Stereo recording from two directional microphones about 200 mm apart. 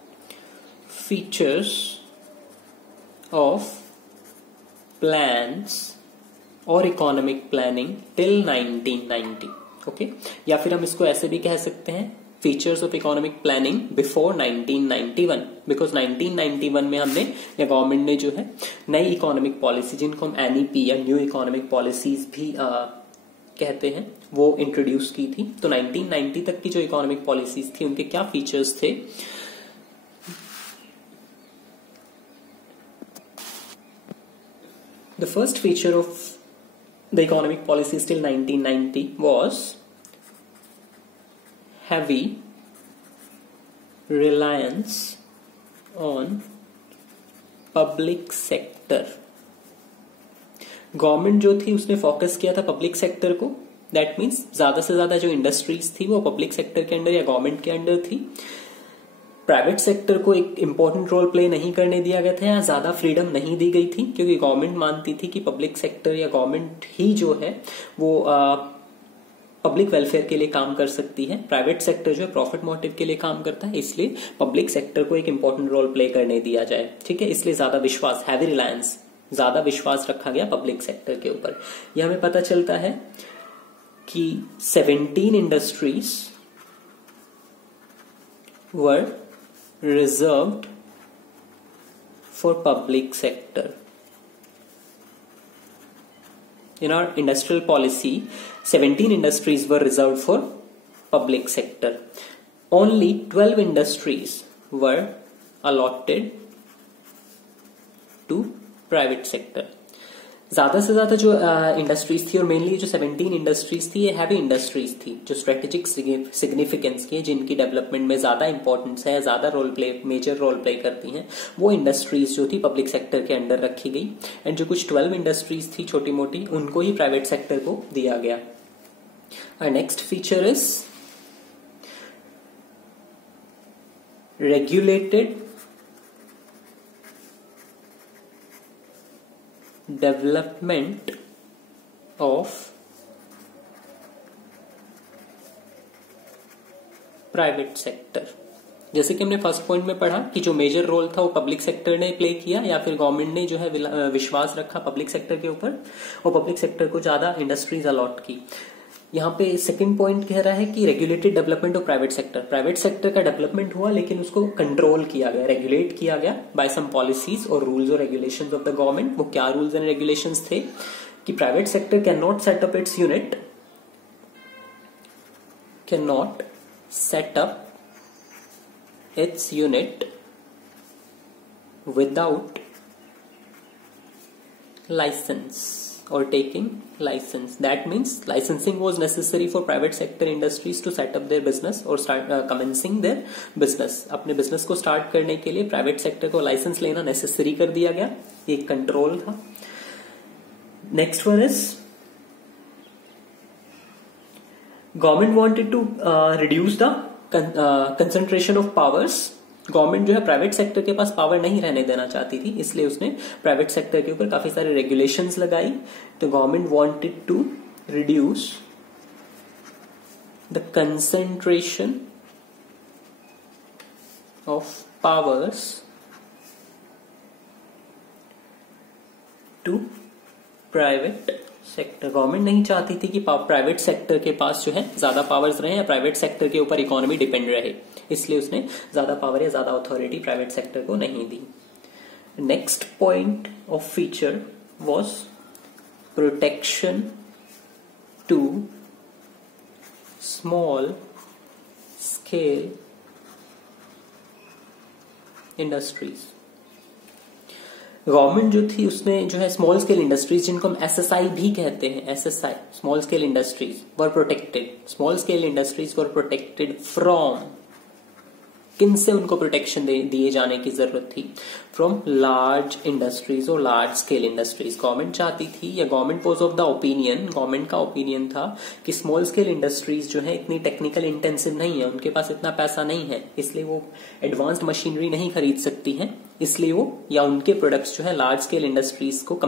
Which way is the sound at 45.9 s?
35° left (ahead or behind).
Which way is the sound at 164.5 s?
40° left (ahead or behind).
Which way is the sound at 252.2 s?
30° left (ahead or behind).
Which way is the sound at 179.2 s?
30° left (ahead or behind).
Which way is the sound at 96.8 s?
35° left (ahead or behind).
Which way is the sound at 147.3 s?
25° left (ahead or behind).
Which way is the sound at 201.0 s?
30° left (ahead or behind).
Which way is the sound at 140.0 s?
30° left (ahead or behind).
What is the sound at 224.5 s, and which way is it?
Speech, 30° left (ahead or behind).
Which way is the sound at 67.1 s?
40° left (ahead or behind).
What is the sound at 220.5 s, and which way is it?
Speech, 25° left (ahead or behind).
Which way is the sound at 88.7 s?
35° left (ahead or behind).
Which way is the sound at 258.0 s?
30° left (ahead or behind).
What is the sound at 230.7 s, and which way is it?
Speech, 30° left (ahead or behind).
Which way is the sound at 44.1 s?
35° left (ahead or behind).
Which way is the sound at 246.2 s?
25° left (ahead or behind).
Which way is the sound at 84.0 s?
35° left (ahead or behind).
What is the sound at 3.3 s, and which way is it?
Speech, 35° left (ahead or behind).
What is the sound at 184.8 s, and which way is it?
Speech, 25° left (ahead or behind).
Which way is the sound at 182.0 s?
30° left (ahead or behind).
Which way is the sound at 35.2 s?
40° left (ahead or behind).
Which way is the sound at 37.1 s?
40° left (ahead or behind).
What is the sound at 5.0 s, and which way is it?
Speech, 30° left (ahead or behind).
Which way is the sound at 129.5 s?
30° left (ahead or behind).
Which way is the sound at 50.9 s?
35° left (ahead or behind).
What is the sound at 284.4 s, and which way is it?
Speech, 30° left (ahead or behind).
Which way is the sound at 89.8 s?
35° left (ahead or behind).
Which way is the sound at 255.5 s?
30° left (ahead or behind).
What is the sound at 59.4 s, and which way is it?
Speech, 30° left (ahead or behind).